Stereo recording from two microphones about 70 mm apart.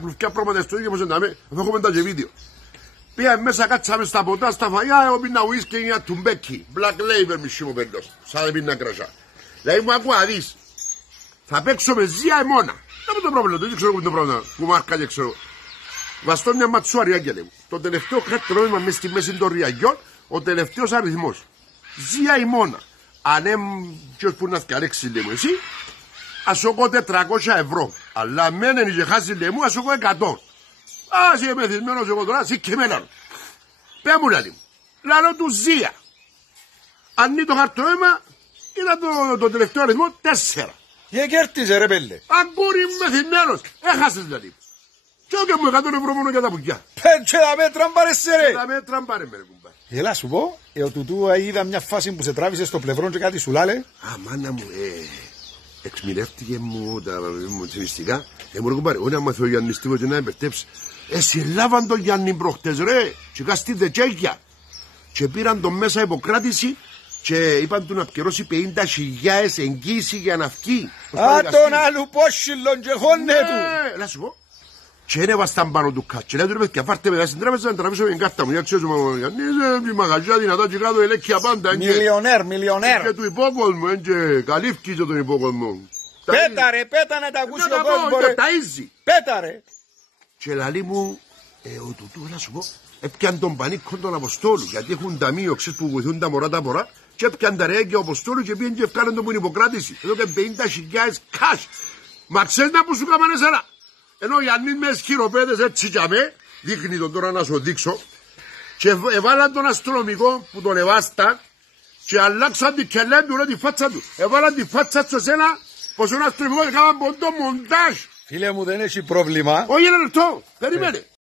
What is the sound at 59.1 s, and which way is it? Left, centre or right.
A man's voice, right.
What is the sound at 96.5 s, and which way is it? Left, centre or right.
A man's voice, centre.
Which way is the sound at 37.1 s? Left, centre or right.
Centre.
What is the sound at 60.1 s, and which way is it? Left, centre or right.
A man's voice, right.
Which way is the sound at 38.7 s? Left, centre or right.
Right.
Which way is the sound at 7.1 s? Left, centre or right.
Right.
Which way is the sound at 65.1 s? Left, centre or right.
Right.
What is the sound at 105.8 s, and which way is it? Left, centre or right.
A man's voice, right.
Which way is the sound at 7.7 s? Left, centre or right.
Right.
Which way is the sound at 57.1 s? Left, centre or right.
Centre.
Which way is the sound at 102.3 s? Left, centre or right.
Right.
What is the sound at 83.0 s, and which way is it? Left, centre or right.
A man's voice, centre.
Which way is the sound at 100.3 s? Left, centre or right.
Right.